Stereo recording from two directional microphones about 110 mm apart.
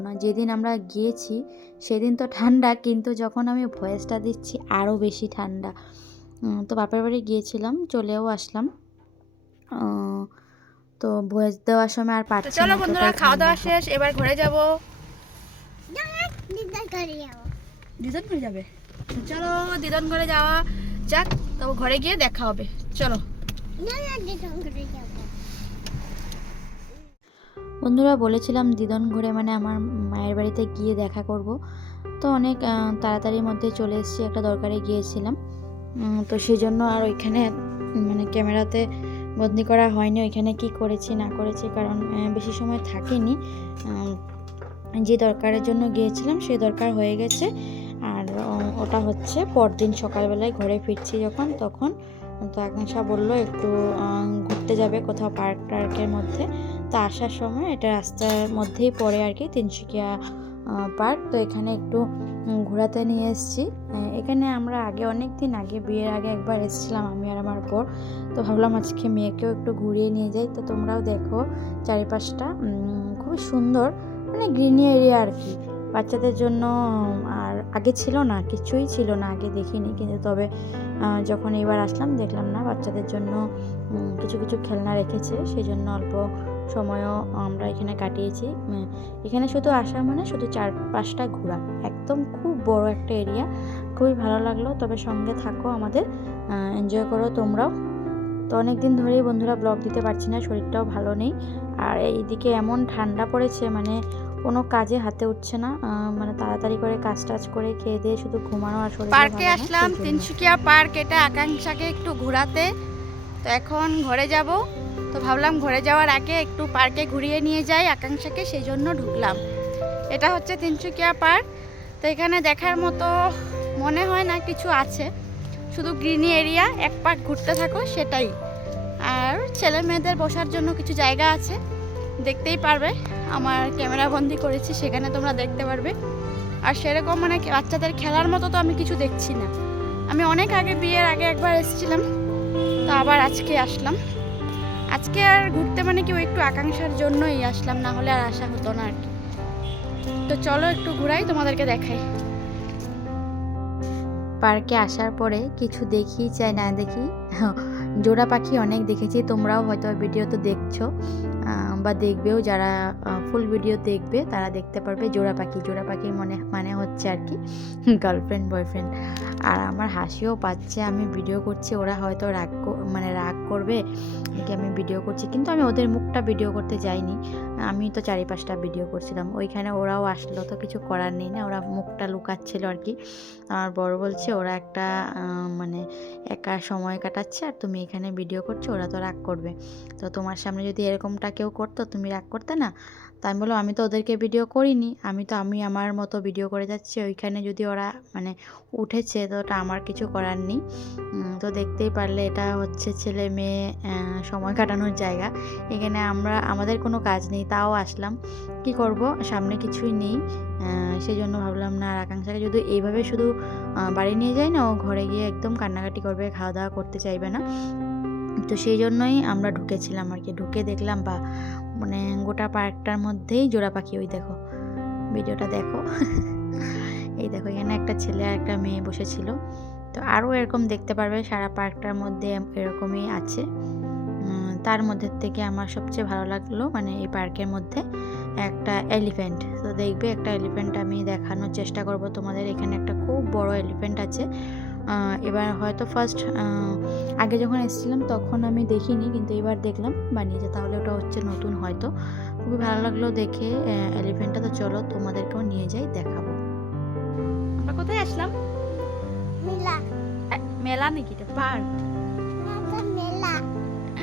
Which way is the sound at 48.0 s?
80° left.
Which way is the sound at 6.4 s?
20° left (ahead or behind).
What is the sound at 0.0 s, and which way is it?
A woman's voice, 30° left (ahead or behind).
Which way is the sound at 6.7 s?
40° left (ahead or behind).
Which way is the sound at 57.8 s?
90° left.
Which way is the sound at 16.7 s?
5° left (ahead or behind).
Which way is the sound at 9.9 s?
15° left (ahead or behind).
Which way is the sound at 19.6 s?
15° right (ahead or behind).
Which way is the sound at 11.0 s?
30° left (ahead or behind).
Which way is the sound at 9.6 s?
30° left (ahead or behind).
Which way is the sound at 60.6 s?
25° left (ahead or behind).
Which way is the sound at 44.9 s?
90° left.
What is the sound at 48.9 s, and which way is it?
Speech, 65° left (ahead or behind).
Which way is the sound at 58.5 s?
50° left (ahead or behind).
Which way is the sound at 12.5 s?
5° right (ahead or behind).